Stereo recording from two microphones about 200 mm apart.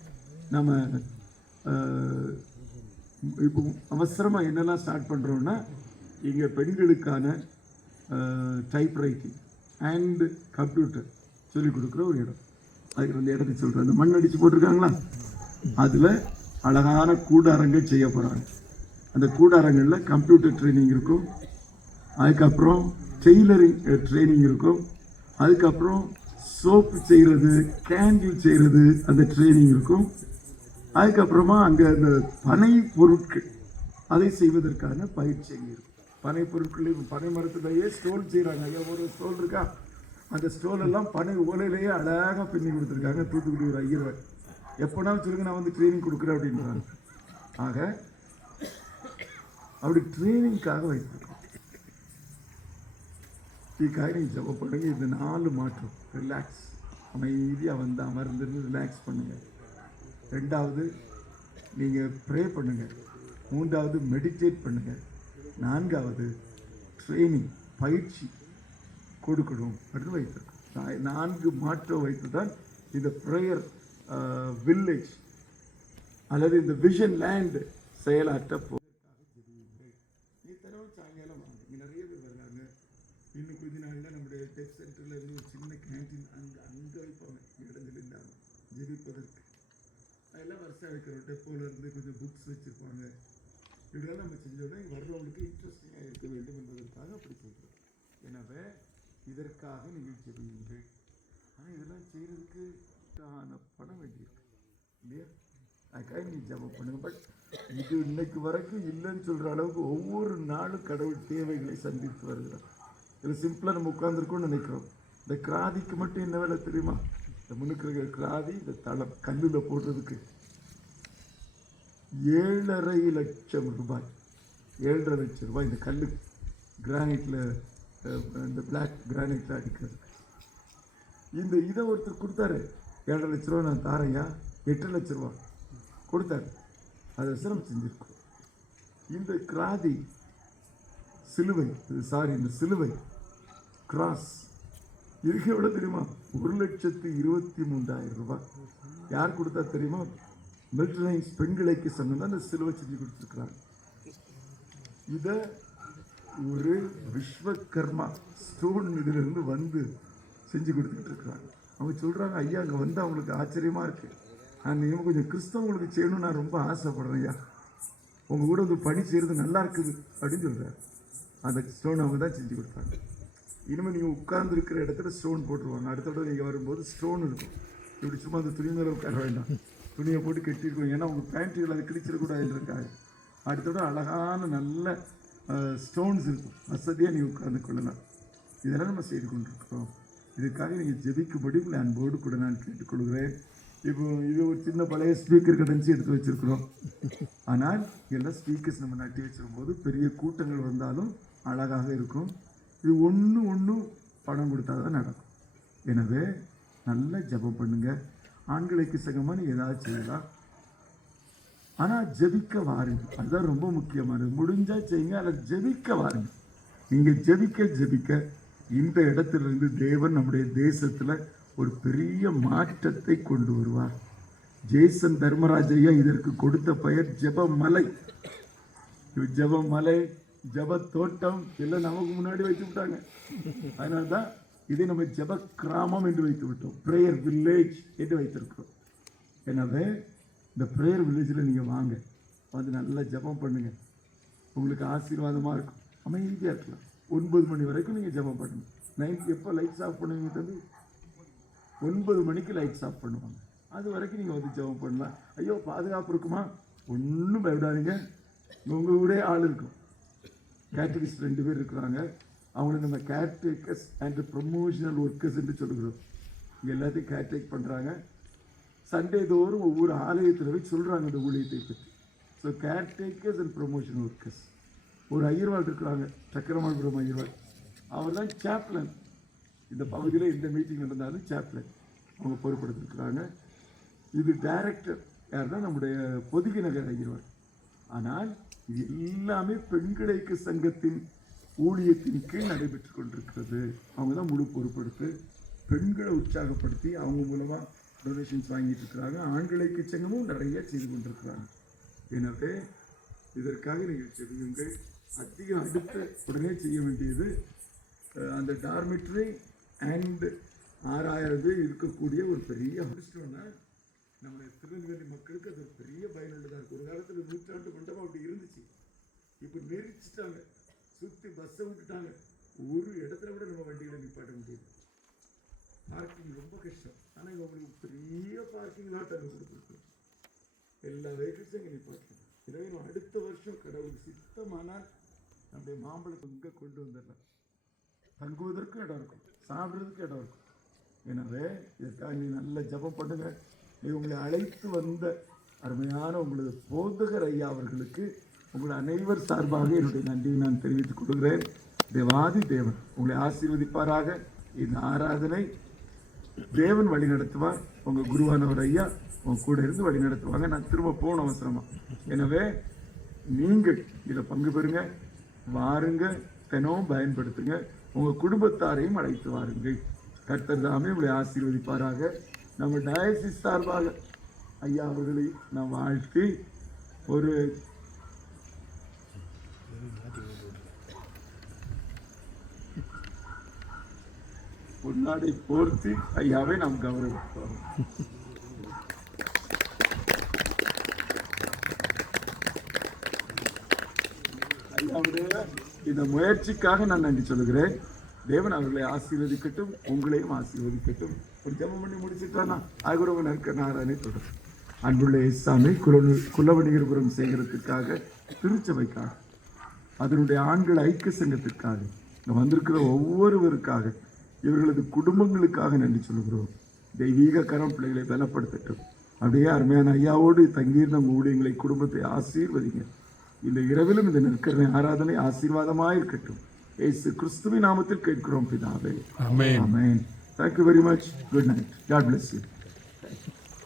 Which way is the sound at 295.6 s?
60° left (ahead or behind).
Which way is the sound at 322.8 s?
55° left (ahead or behind).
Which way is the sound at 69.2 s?
15° right (ahead or behind).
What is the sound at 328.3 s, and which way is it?
A man's voice, 55° left (ahead or behind).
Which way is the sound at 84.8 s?
50° left (ahead or behind).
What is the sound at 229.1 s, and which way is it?
Speech, centre (ahead or behind).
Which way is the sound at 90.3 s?
55° left (ahead or behind).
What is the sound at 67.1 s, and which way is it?
A man's voice, 15° right (ahead or behind).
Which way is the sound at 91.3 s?
50° left (ahead or behind).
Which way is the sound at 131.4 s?
15° right (ahead or behind).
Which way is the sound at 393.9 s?
50° left (ahead or behind).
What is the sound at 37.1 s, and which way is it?
Speech, 10° right (ahead or behind).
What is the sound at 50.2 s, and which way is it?
A man's voice, 10° right (ahead or behind).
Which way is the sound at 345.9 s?
15° right (ahead or behind).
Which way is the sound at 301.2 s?
55° left (ahead or behind).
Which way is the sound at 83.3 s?
50° left (ahead or behind).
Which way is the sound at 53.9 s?
15° right (ahead or behind).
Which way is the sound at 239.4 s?
10° right (ahead or behind).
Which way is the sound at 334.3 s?
25° left (ahead or behind).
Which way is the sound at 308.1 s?
55° left (ahead or behind).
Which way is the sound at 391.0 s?
60° left (ahead or behind).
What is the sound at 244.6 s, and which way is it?
Speech, 10° right (ahead or behind).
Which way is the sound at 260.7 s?
10° right (ahead or behind).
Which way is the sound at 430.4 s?
5° right (ahead or behind).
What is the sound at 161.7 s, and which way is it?
A man's voice, 15° right (ahead or behind).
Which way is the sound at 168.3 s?
5° right (ahead or behind).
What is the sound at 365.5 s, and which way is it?
A man's voice, 5° right (ahead or behind).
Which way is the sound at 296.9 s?
55° left (ahead or behind).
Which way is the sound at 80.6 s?
25° left (ahead or behind).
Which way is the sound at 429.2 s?
10° left (ahead or behind).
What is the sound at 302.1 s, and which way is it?
Speech, 60° left (ahead or behind).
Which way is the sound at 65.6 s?
20° right (ahead or behind).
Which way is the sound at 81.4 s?
35° left (ahead or behind).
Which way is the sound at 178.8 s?
10° right (ahead or behind).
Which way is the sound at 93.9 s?
40° left (ahead or behind).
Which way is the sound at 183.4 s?
15° right (ahead or behind).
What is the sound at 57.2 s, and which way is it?
A man's voice, 15° right (ahead or behind).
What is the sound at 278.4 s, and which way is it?
A man's voice, 10° right (ahead or behind).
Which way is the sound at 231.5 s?
5° left (ahead or behind).